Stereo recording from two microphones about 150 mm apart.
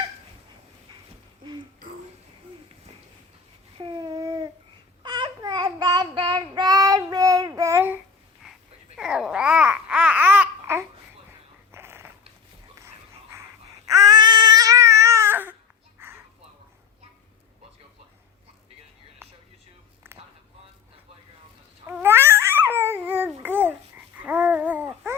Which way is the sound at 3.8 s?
30° right (ahead or behind).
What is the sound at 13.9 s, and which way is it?
Babbling, 25° right (ahead or behind).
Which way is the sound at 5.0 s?
30° right (ahead or behind).